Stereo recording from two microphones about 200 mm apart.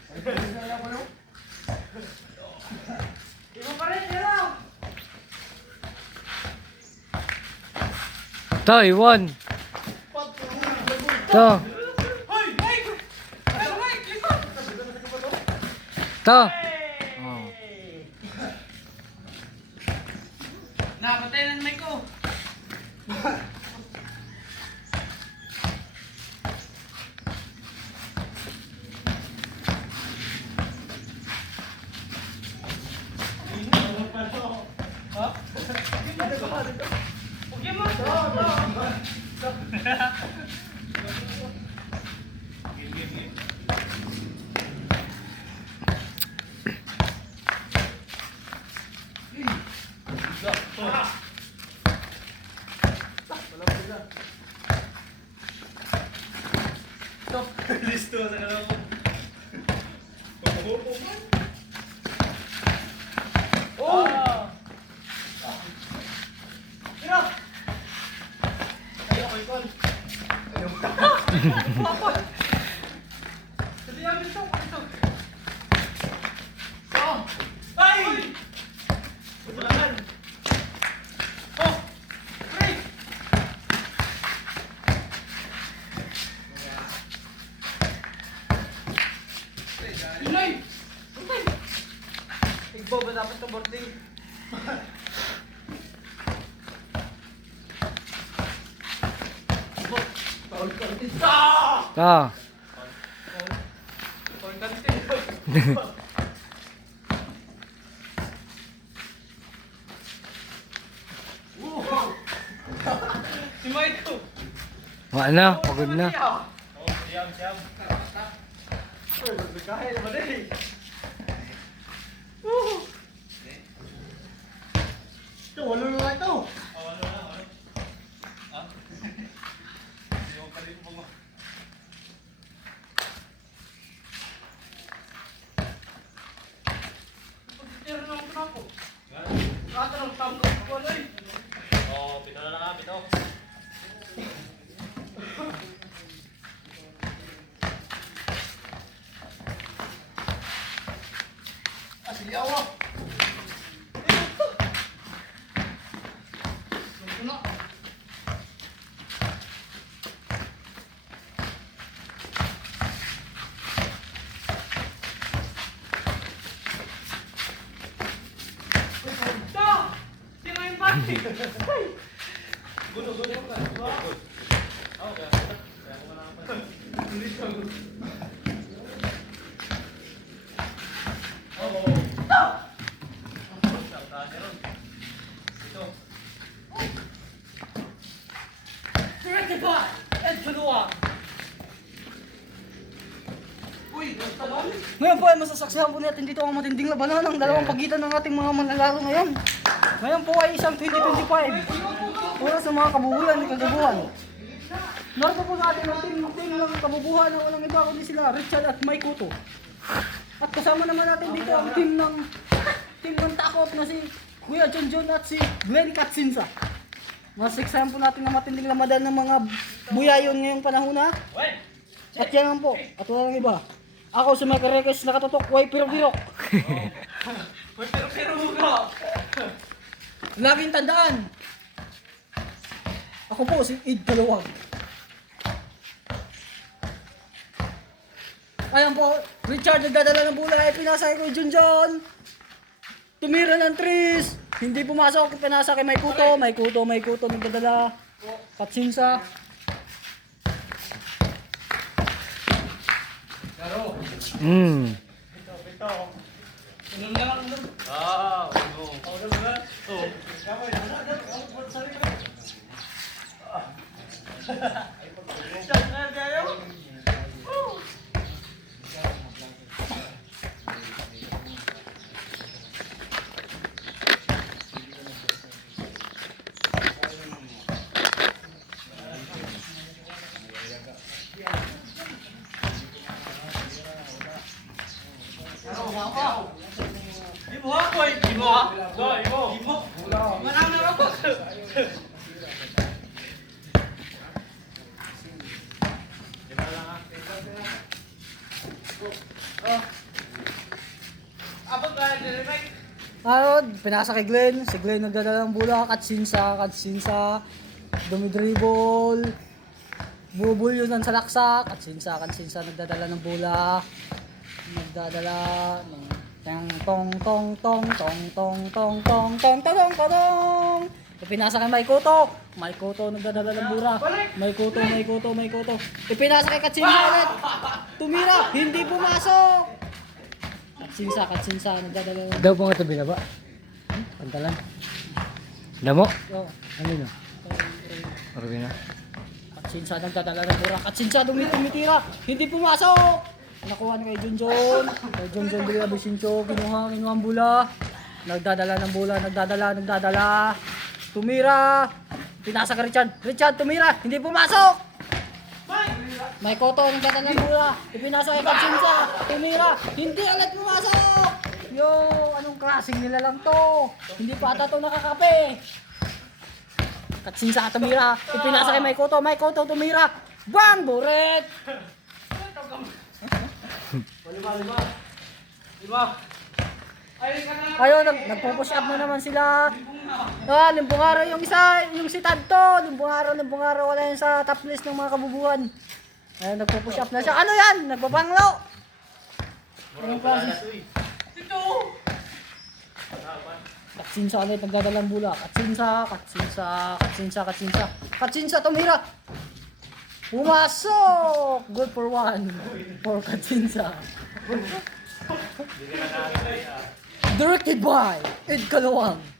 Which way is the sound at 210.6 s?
50° left (ahead or behind).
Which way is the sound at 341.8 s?
30° left (ahead or behind).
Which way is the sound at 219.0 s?
40° left (ahead or behind).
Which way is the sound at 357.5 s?
30° left (ahead or behind).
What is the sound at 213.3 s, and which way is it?
Speech, 60° left (ahead or behind).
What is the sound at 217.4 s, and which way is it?
Speech, 60° left (ahead or behind).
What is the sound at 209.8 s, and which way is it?
Speech, 10° right (ahead or behind).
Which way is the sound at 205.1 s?
10° left (ahead or behind).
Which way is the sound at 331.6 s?
40° left (ahead or behind).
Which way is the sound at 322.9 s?
25° left (ahead or behind).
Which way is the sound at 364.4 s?
35° left (ahead or behind).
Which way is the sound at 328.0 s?
35° left (ahead or behind).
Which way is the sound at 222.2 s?
40° left (ahead or behind).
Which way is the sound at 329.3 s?
50° left (ahead or behind).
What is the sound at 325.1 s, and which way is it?
A woman's voice, 40° left (ahead or behind).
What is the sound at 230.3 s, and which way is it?
Speech, 50° right (ahead or behind).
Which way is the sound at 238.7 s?
55° right (ahead or behind).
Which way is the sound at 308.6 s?
25° right (ahead or behind).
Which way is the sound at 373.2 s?
40° left (ahead or behind).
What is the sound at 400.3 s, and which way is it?
A woman's voice, 20° right (ahead or behind).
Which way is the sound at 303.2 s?
20° right (ahead or behind).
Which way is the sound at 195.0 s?
35° right (ahead or behind).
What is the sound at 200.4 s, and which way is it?
A man's voice, 5° right (ahead or behind).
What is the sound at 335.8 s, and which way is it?
Speech, 5° left (ahead or behind).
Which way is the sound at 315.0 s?
25° right (ahead or behind).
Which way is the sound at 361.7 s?
55° left (ahead or behind).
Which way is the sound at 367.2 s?
20° left (ahead or behind).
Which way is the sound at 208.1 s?
60° left (ahead or behind).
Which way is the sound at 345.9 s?
10° left (ahead or behind).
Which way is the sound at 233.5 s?
55° right (ahead or behind).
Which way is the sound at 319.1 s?
40° right (ahead or behind).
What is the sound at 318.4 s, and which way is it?
Speech, 25° right (ahead or behind).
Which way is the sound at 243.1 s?
45° right (ahead or behind).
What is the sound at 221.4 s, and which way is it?
Speech, 15° left (ahead or behind).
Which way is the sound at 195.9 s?
10° right (ahead or behind).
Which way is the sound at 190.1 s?
5° right (ahead or behind).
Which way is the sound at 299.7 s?
55° right (ahead or behind).